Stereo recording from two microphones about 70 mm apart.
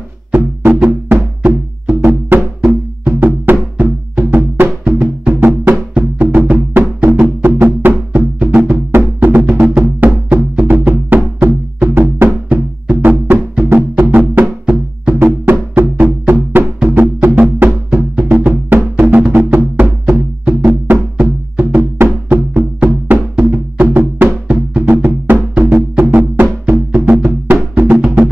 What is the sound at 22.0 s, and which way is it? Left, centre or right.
Music, right.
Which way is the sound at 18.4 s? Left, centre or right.
Right.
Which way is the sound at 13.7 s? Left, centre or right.
Right.